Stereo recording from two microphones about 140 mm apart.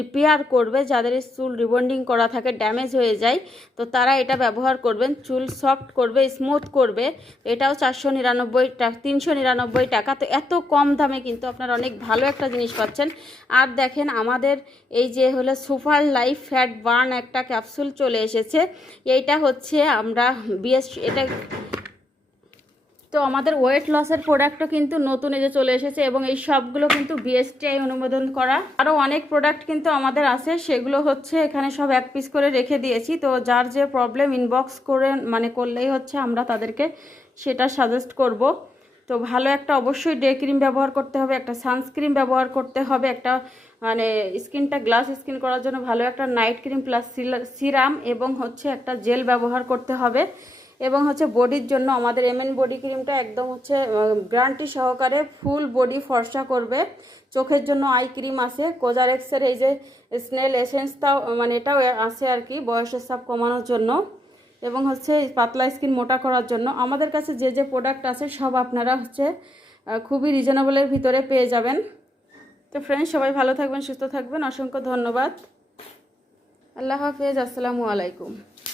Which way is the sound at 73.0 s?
Centre (ahead or behind).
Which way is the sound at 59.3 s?
25° right (ahead or behind).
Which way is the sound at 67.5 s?
15° right (ahead or behind).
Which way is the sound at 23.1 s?
5° right (ahead or behind).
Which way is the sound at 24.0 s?
20° right (ahead or behind).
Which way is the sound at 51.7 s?
25° right (ahead or behind).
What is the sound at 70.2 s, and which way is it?
A woman's voice, 35° right (ahead or behind).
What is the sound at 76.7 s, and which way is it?
A woman's voice, 5° left (ahead or behind).